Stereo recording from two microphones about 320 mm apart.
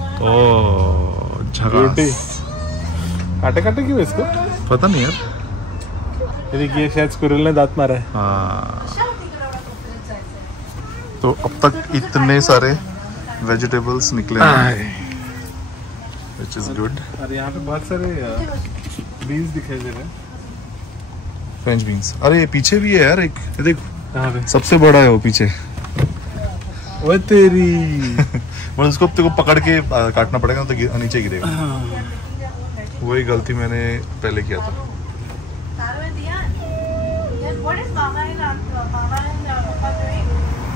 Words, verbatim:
ओ झकास। काटे काटे क्यों इसको पता नहीं यार। ये देखिए शायद स्क्विरल ने दांत मारा है। हाँ तो अब तक इतने सारे वेजिटेबल्स निकले हैं which is good। और यहाँ पे बहुत सारे बीन्स दिखाई दे रहे हैं, फ्रेंच बीन्स। अरे ये पीछे भी है यार एक, ये देख कहाँ पे सबसे बड़ा है वो पीछे। वो तेरी मतलब उसको तेरे को पकड़ के काटना पड़ेगा तो गिर, नीचे गिरेगा। वही गलती मैंने पहले किया था।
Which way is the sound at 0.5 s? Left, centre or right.
Right.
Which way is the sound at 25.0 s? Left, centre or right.
Left.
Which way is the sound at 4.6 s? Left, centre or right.
Centre.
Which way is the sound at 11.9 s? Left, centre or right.
Centre.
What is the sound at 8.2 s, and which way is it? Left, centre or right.
Speech, centre.